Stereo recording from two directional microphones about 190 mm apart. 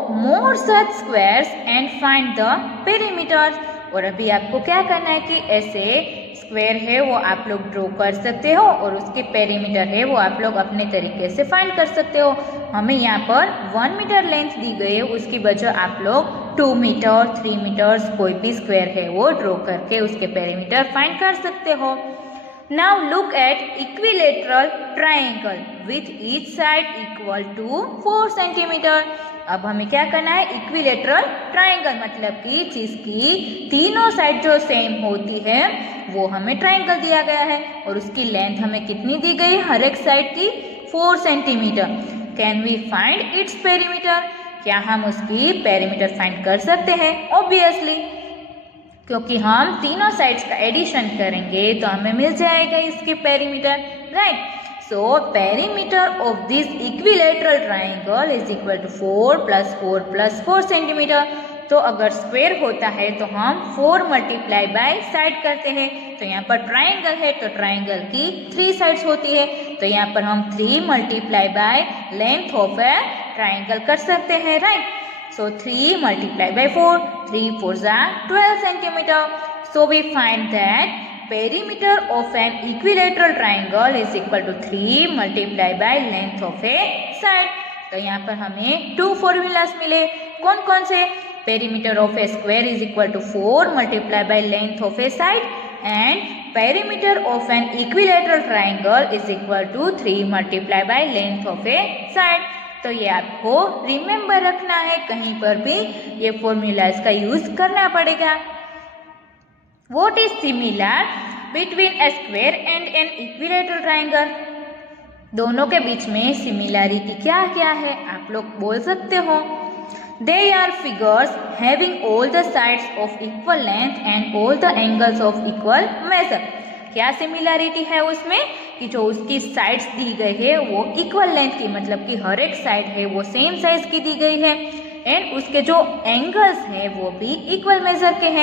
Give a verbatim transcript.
more such squares and find the perimeter. और अभी आपको क्या करना है कि ऐसे स्क्वायर है वो आप लोग ड्रॉ कर सकते हो और उसके पेरीमीटर है वो आप लोग अपने तरीके से फाइंड कर सकते हो। हमें यहाँ पर वन मीटर लेंथ दी गई है, उसकी बजाय आप लोग टू मीटर थ्री मीटर्स कोई भी स्क्वायर है वो ड्रॉ करके उसके पेरीमीटर फाइंड कर सकते हो। Now look at equilateral triangle with each side equal to four centimetre. अब हमें क्या करना है, इक्विलेटरल ट्राइंगल मतलब कि जिसकी तीनों साइड जो सेम होती है वो हमें ट्राइंगल दिया गया है और उसकी लेंथ हमें कितनी दी गई है, हर एक साइड की four centimetre. Can we find its perimeter, क्या हम उसकी पेरीमीटर फाइंड कर सकते हैं? ऑब्वियसली, क्योंकि हम तीनों साइड्स का एडिशन करेंगे तो हमें मिल जाएगा इसकी perimeter, right. So perimeter of this equilateral triangle is equal to four plus four plus four centimetre. तो अगर स्क्वायर होता है तो हम फोर मल्टीप्लाई बाय साइड करते हैं, तो यहाँ पर ट्राइंगल है तो ट्राइंगल की थ्री साइड्स होती है, तो यहाँ पर हम three multiply by length of A triangle कर सकते हैं, right. So three multiply by four, three four जा twelve centimetre. So we find that perimeter of an equilateral triangle is equal to three multiplied by length of a side। तो यहाँ पर हमें to formulas मिले, कौन कौन से? perimeter of a square is equal to four multiplied by length of a side and perimeter of an equilateral triangle is equal to three multiplied by length of a side। तो ये आपको remember रखना है, कहीं पर भी ये formulas का यूज करना पड़ेगा। What is similar between a square and an equilateral triangle? दोनों के बीच में सिमिलैरिटी क्या क्या है आप लोग बोल सकते हो? They are figures having all the sides of equal length and all the angles of equal measure। क्या सिमिलैरिटी है उसमें कि जो उसकी साइड्स दी गई है वो इक्वल लेंथ की, मतलब कि हर एक साइड है वो सेम साइज की दी गई है, एंड उसके जो एंगल्स है वो भी इक्वल मेजर के हैं।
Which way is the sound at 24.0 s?
10° right (ahead or behind).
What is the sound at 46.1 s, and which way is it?
A woman's voice, 15° right (ahead or behind).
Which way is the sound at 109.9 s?
10° right (ahead or behind).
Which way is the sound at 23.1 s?
10° right (ahead or behind).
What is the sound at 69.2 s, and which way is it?
A woman's voice, 15° right (ahead or behind).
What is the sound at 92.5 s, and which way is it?
A woman's voice, 15° right (ahead or behind).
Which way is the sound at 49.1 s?
10° right (ahead or behind).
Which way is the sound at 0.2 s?
20° right (ahead or behind).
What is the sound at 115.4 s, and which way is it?
A woman's voice, 10° right (ahead or behind).